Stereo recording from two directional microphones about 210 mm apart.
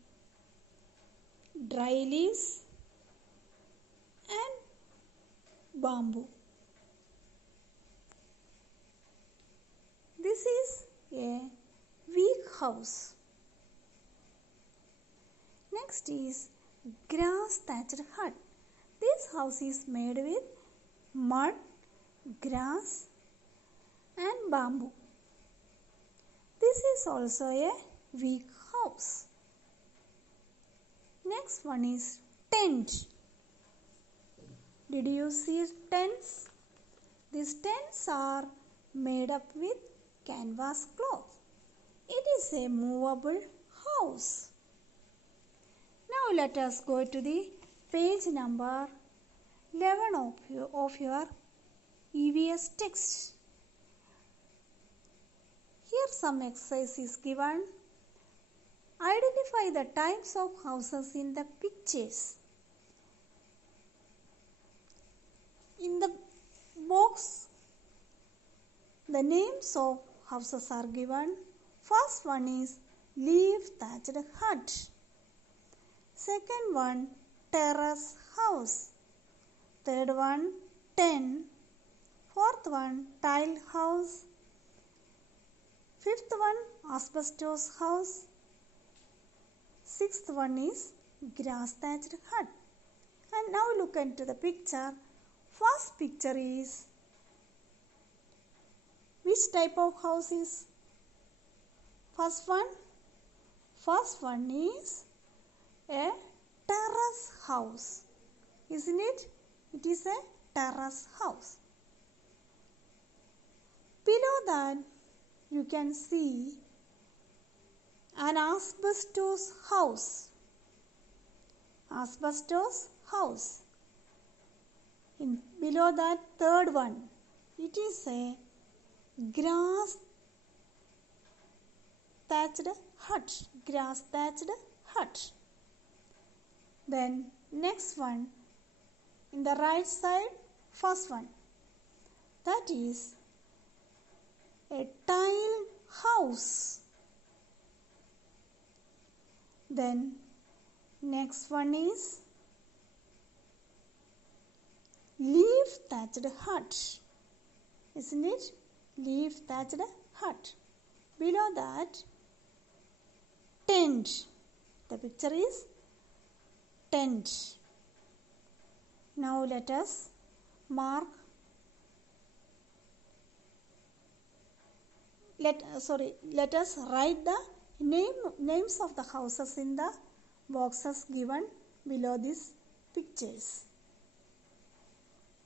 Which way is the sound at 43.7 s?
30° right (ahead or behind).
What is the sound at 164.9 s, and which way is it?
Speech, 15° right (ahead or behind).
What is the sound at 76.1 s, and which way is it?
A woman's voice, 15° right (ahead or behind).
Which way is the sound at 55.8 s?
15° right (ahead or behind).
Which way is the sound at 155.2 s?
15° right (ahead or behind).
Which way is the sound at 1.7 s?
30° right (ahead or behind).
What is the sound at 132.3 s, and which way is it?
A woman's voice, 15° right (ahead or behind).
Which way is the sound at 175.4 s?
20° right (ahead or behind).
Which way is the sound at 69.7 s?
15° right (ahead or behind).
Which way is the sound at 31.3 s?
15° right (ahead or behind).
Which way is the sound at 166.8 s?
20° right (ahead or behind).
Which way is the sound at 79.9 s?
15° right (ahead or behind).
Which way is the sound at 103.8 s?
15° right (ahead or behind).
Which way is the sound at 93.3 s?
15° right (ahead or behind).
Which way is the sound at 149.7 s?
15° right (ahead or behind).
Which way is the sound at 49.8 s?
15° right (ahead or behind).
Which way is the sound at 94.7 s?
5° right (ahead or behind).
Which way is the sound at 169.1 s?
15° right (ahead or behind).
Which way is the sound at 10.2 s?
Centre (ahead or behind).